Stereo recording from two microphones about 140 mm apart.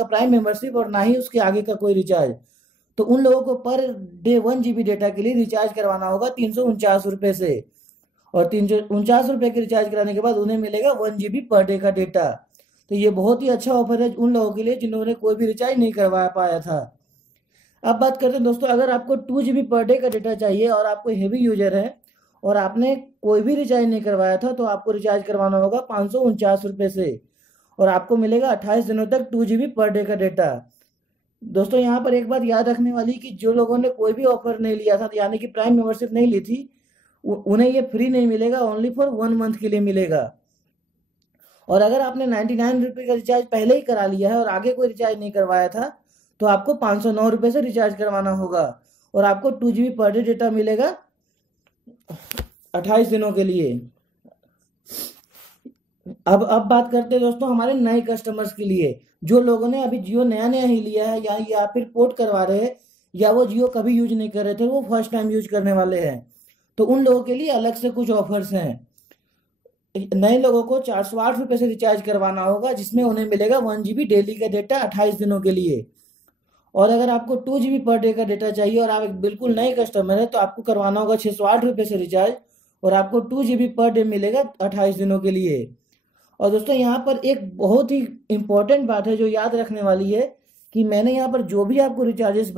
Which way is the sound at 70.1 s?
25° right (ahead or behind).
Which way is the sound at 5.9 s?
30° right (ahead or behind).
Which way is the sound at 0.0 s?
20° right (ahead or behind).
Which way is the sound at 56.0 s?
20° right (ahead or behind).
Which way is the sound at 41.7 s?
15° right (ahead or behind).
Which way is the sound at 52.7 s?
30° right (ahead or behind).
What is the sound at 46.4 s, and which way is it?
Speech, 15° right (ahead or behind).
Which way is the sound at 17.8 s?
25° right (ahead or behind).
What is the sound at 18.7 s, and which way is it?
Speech, 10° right (ahead or behind).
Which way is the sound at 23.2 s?
15° right (ahead or behind).